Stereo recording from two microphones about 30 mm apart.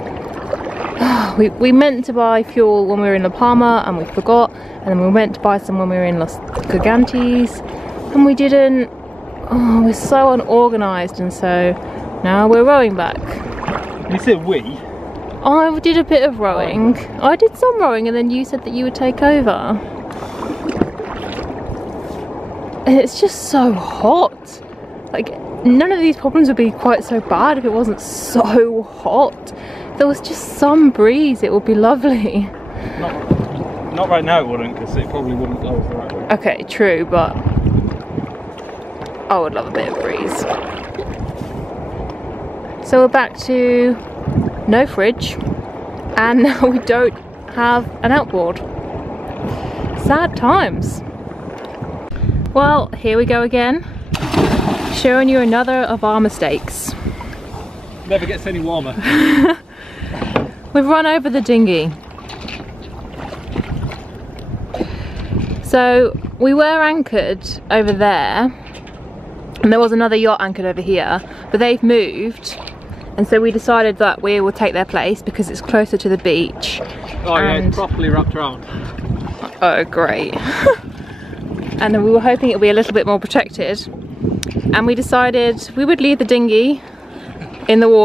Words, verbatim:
we, we meant to buy fuel when we were in La Palma and we forgot, and then we went to buy some when we were in Los Gigantes and we didn't. Oh, we're so unorganised, and so now we're rowing back. You said we? I did a bit of rowing. I did some rowing and then you said that you would take over. And it's just so hot. Like, none of these problems would be quite so bad if it wasn't so hot. If there was just some breeze, it would be lovely. Not, not right now it wouldn't, because it probably wouldn't blow the right way. Okay, true, but I would love a bit of breeze. So we're back to no fridge, and now we don't have an outboard. Sad times. Well, here we go again, showing you another of our mistakes. Never gets any warmer. We've run over the dinghy. So we were anchored over there, and there was another yacht anchored over here, but they've moved, and so we decided that we will take their place because it's closer to the beach. Oh yeah, it's properly wrapped around. Oh great. And then we were hoping it would be a little bit more protected, and we decided we would leave the dinghy in the water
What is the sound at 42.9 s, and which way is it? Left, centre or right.
Speech, centre.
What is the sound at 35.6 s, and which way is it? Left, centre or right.
Speech, left.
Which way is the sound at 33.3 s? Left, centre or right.
Left.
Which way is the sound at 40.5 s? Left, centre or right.
Right.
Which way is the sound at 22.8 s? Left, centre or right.
Centre.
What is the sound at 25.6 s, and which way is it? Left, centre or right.
Speech, centre.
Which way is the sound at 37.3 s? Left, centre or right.
Left.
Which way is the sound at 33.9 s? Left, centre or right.
Centre.